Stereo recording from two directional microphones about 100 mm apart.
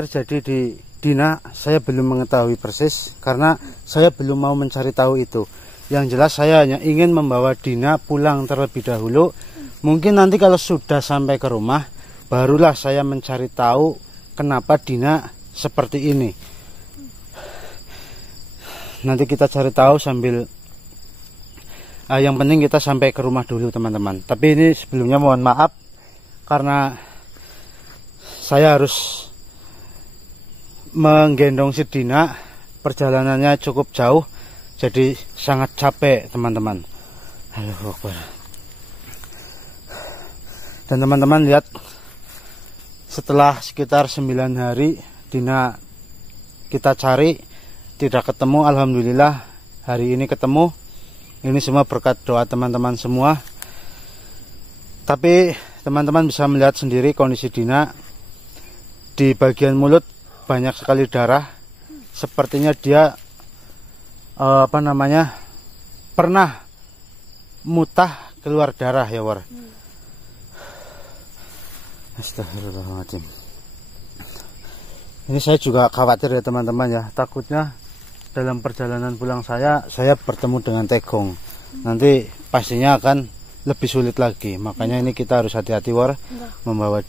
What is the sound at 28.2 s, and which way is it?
Speech, 15° right (ahead or behind).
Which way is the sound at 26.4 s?
20° right (ahead or behind).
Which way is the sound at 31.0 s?
15° right (ahead or behind).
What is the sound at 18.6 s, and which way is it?
Cricket, centre (ahead or behind).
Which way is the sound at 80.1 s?
35° left (ahead or behind).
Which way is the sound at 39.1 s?
30° left (ahead or behind).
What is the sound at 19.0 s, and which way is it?
Speech, 20° right (ahead or behind).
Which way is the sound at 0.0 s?
15° left (ahead or behind).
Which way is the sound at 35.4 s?
15° right (ahead or behind).